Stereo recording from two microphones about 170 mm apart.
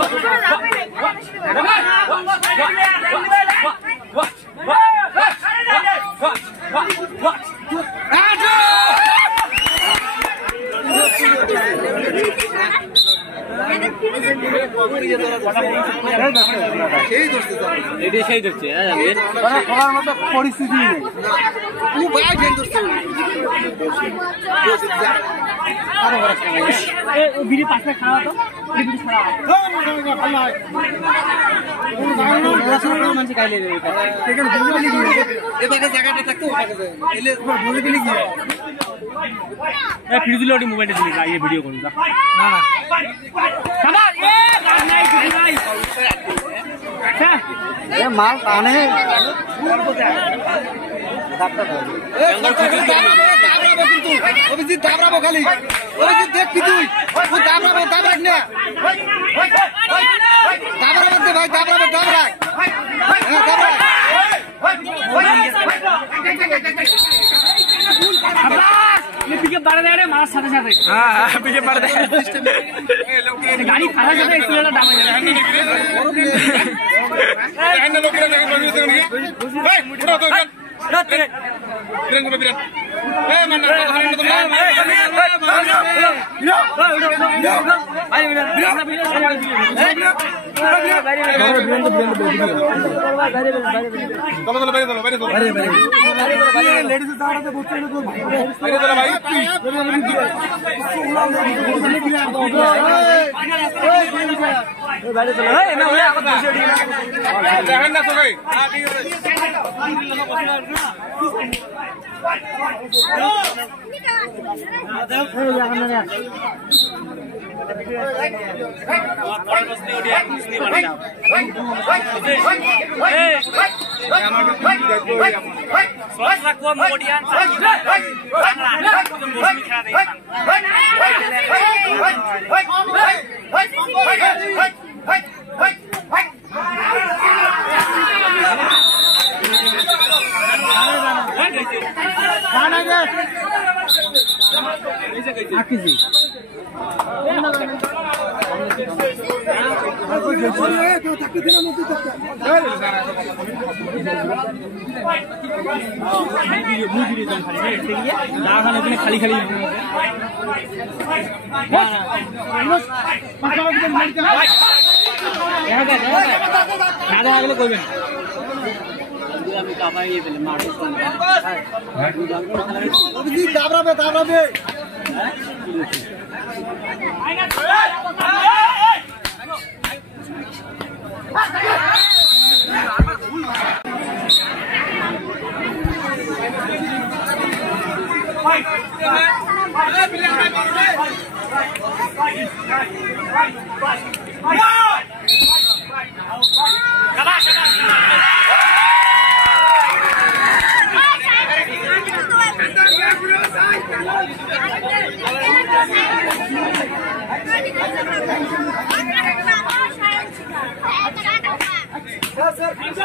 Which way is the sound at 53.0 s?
70° right (ahead or behind).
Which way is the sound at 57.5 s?
80° right.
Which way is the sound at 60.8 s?
70° right (ahead or behind).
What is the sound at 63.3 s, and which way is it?
Speech, 70° right (ahead or behind).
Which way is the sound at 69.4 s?
45° left (ahead or behind).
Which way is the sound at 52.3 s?
30° right (ahead or behind).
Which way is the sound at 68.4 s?
40° left (ahead or behind).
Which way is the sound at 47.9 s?
20° left (ahead or behind).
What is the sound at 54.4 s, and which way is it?
Speech, 70° right (ahead or behind).